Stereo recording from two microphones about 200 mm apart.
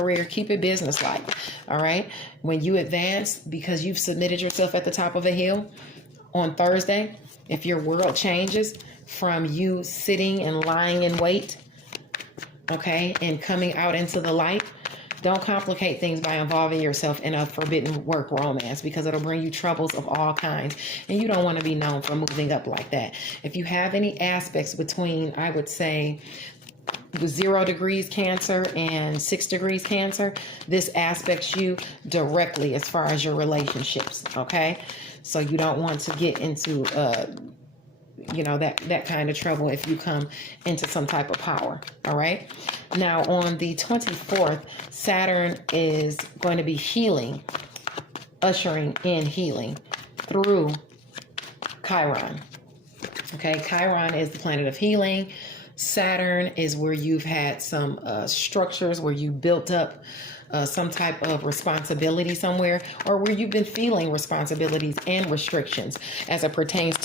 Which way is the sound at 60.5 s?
45° left (ahead or behind).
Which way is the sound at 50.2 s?
25° left (ahead or behind).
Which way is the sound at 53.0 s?
50° left (ahead or behind).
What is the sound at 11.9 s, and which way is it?
Speech, 45° left (ahead or behind).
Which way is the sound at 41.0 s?
30° left (ahead or behind).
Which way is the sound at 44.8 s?
35° left (ahead or behind).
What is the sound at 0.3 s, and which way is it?
Speech, 30° left (ahead or behind).